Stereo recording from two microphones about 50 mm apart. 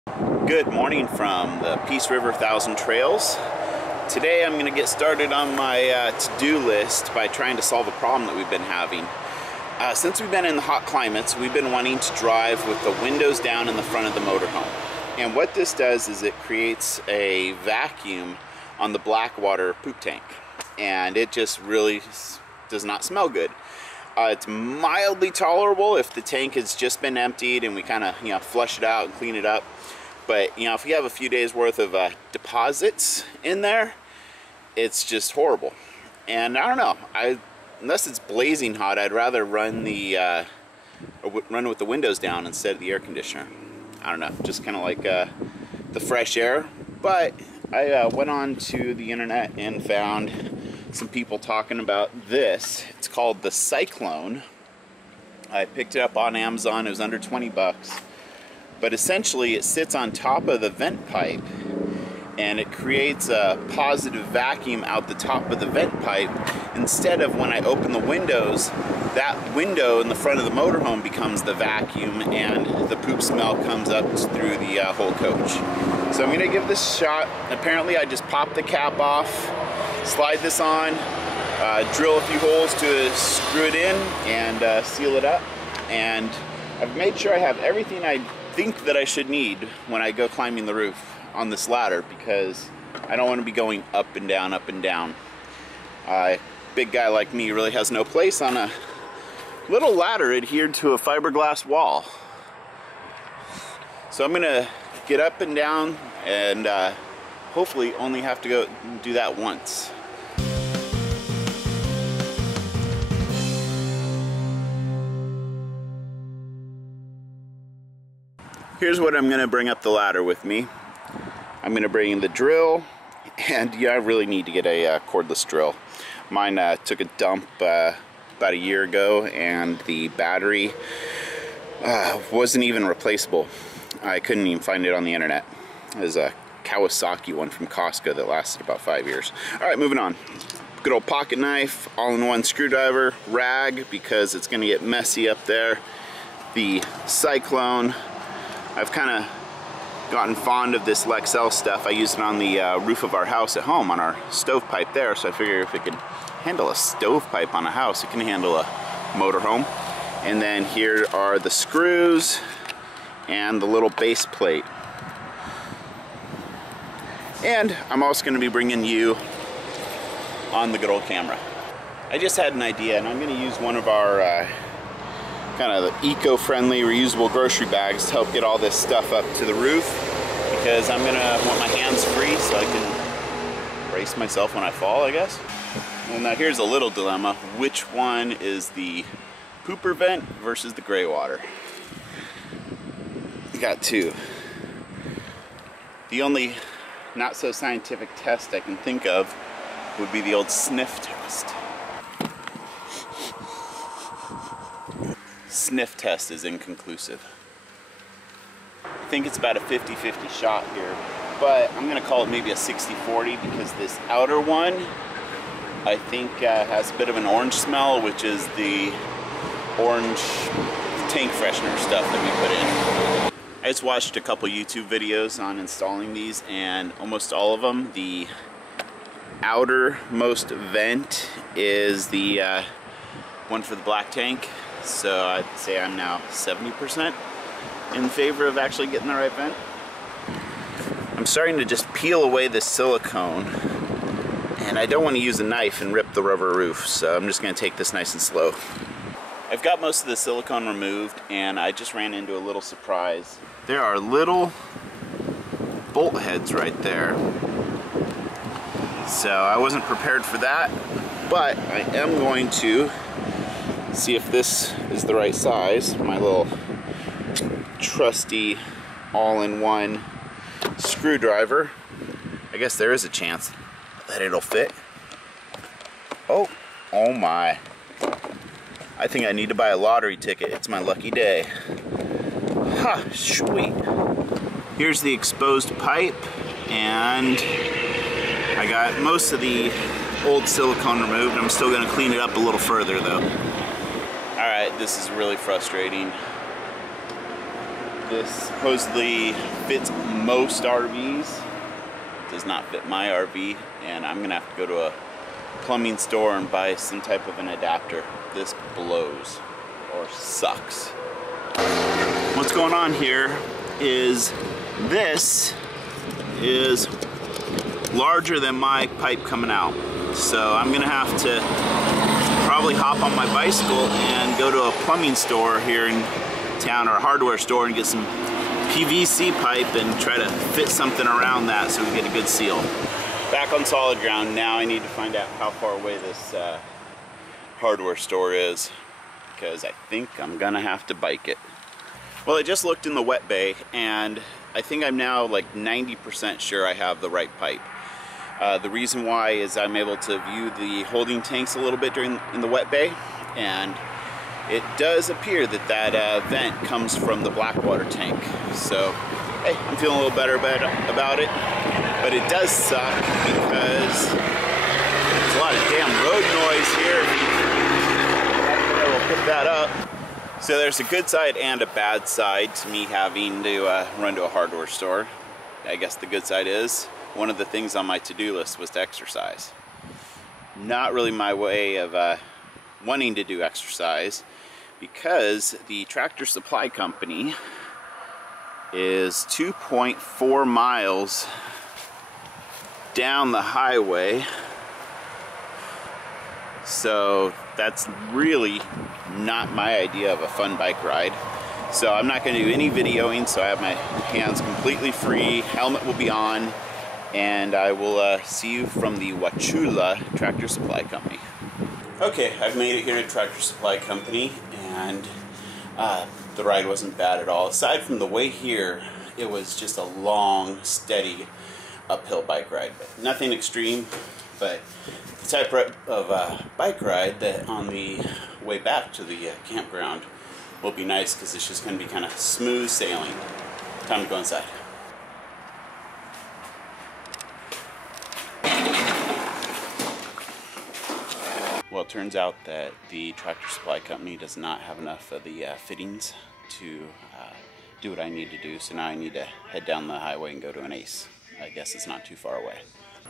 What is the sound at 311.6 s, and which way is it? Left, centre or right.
Vehicle, centre.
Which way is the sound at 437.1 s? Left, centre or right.
Left.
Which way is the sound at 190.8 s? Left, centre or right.
Centre.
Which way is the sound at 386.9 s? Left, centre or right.
Centre.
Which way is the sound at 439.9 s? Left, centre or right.
Centre.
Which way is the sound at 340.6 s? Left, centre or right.
Centre.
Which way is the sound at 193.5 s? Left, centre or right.
Centre.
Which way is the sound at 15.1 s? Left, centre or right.
Centre.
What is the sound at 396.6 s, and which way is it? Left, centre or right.
Speech, centre.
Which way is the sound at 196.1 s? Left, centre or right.
Centre.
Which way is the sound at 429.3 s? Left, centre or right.
Centre.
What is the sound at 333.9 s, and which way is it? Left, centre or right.
Speech, centre.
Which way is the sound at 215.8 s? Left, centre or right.
Centre.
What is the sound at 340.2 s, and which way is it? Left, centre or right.
Speech, right.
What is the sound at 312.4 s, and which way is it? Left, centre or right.
Speech, centre.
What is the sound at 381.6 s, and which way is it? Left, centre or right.
Speech, centre.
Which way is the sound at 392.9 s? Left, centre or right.
Centre.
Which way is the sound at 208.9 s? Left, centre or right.
Centre.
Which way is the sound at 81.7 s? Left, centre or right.
Centre.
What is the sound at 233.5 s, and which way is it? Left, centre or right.
Speech, centre.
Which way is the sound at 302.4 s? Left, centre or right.
Centre.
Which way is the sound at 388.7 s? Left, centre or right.
Centre.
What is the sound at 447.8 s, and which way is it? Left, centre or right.
Speech, centre.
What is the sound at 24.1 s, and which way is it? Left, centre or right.
Speech, centre.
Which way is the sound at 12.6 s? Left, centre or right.
Centre.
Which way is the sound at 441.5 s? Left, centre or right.
Centre.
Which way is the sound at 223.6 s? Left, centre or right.
Centre.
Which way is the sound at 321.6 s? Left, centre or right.
Centre.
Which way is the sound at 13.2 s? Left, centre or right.
Centre.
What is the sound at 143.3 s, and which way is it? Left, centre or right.
Speech, centre.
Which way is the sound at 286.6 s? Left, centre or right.
Centre.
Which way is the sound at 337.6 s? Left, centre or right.
Centre.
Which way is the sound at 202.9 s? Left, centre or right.
Centre.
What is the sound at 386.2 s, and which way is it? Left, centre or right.
Speech, left.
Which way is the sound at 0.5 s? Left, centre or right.
Centre.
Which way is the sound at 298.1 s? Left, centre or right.
Centre.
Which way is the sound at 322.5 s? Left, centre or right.
Centre.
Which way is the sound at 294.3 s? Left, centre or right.
Centre.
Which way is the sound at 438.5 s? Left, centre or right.
Centre.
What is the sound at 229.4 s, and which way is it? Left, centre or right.
Speech, centre.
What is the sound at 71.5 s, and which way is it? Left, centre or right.
Speech, centre.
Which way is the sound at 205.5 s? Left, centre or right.
Centre.